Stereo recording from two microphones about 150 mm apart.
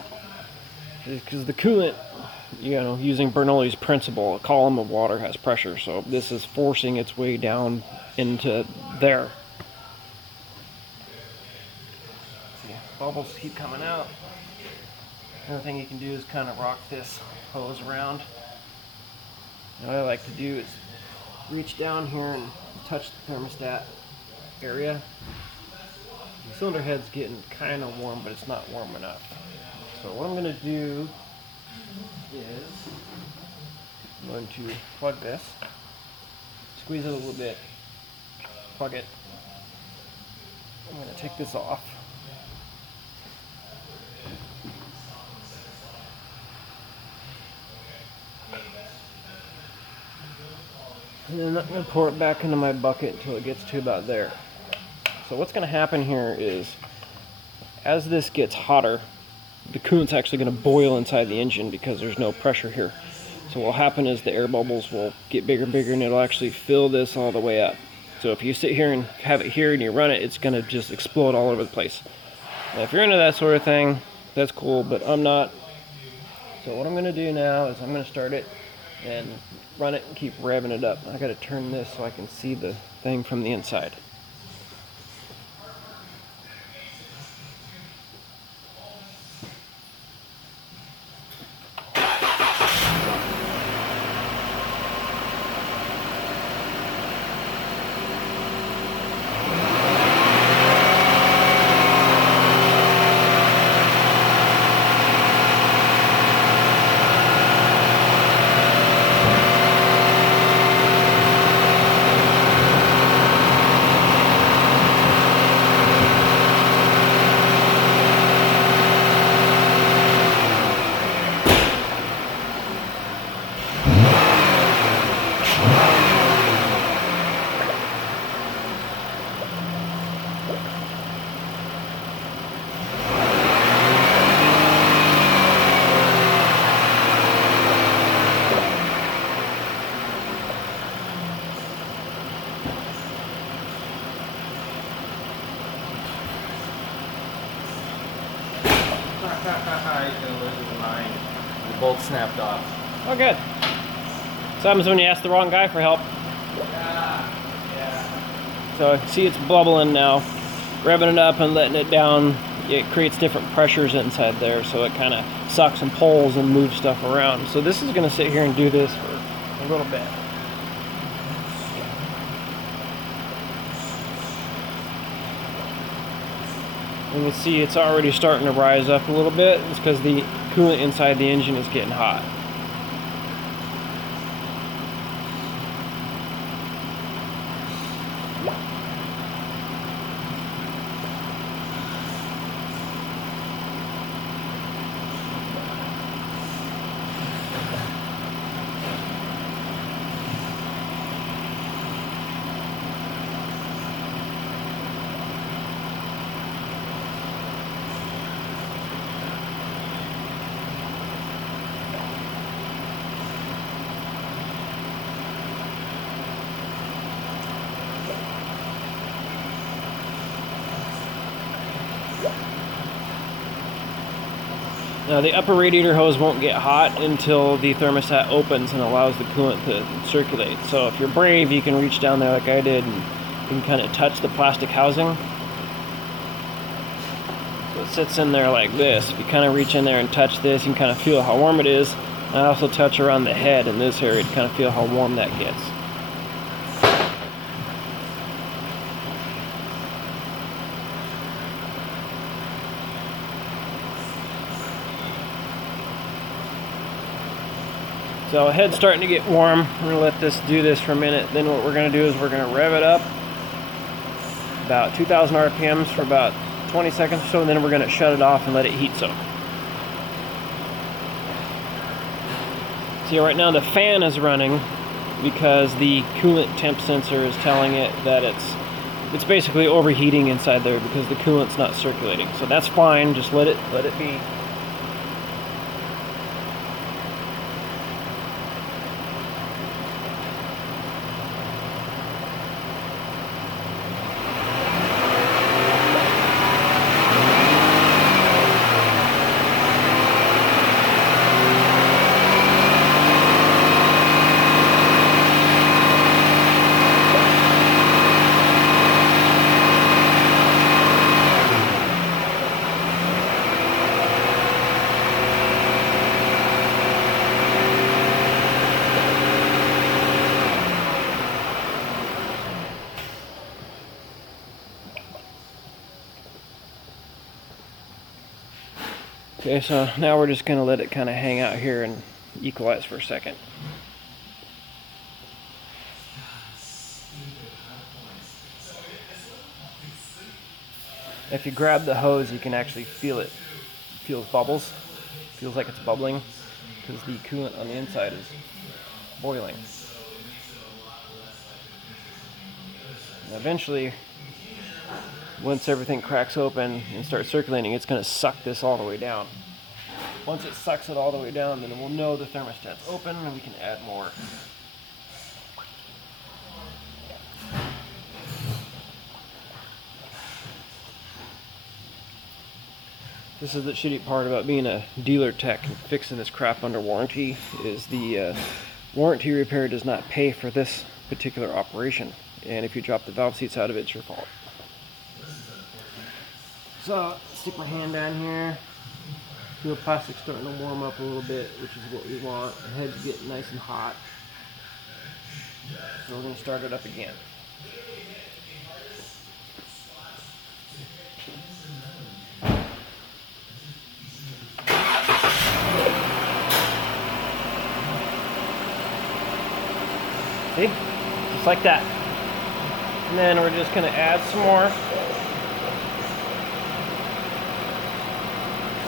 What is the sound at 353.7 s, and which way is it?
Speech, 60° right (ahead or behind).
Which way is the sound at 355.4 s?
35° right (ahead or behind).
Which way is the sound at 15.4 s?
60° right (ahead or behind).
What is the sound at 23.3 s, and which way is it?
Speech, 50° right (ahead or behind).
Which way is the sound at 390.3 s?
30° right (ahead or behind).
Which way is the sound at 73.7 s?
25° right (ahead or behind).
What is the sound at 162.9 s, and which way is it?
Speech, 35° right (ahead or behind).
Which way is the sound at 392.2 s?
30° right (ahead or behind).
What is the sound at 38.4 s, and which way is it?
Cricket, 60° right (ahead or behind).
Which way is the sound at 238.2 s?
40° right (ahead or behind).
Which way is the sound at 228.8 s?
30° right (ahead or behind).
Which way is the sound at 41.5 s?
45° right (ahead or behind).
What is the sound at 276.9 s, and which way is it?
Speech, 45° right (ahead or behind).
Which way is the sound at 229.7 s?
45° right (ahead or behind).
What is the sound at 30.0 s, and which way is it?
Speech, 25° right (ahead or behind).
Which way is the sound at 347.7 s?
60° right (ahead or behind).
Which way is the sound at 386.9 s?
40° right (ahead or behind).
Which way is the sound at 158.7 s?
45° right (ahead or behind).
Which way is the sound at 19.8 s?
55° right (ahead or behind).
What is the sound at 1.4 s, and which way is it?
Speech, 50° right (ahead or behind).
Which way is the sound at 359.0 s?
50° right (ahead or behind).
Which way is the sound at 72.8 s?
40° right (ahead or behind).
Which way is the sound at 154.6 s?
45° right (ahead or behind).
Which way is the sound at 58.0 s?
50° right (ahead or behind).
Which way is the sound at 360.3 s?
50° right (ahead or behind).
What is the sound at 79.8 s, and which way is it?
Speech, 55° right (ahead or behind).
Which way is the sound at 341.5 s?
60° right (ahead or behind).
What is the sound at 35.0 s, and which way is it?
Speech, 60° right (ahead or behind).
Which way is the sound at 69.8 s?
30° right (ahead or behind).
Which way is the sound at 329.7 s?
30° right (ahead or behind).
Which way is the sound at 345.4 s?
55° right (ahead or behind).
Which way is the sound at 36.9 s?
60° right (ahead or behind).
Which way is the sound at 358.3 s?
35° right (ahead or behind).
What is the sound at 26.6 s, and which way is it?
Speech, 55° right (ahead or behind).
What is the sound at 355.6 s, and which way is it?
Speech, 50° right (ahead or behind).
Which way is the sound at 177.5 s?
40° right (ahead or behind).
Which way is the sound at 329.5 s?
40° right (ahead or behind).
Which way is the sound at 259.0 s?
25° right (ahead or behind).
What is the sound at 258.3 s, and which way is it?
Speech, 45° right (ahead or behind).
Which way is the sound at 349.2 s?
55° right (ahead or behind).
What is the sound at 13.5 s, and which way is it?
Speech, 55° right (ahead or behind).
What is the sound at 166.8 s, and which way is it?
Speech, 30° right (ahead or behind).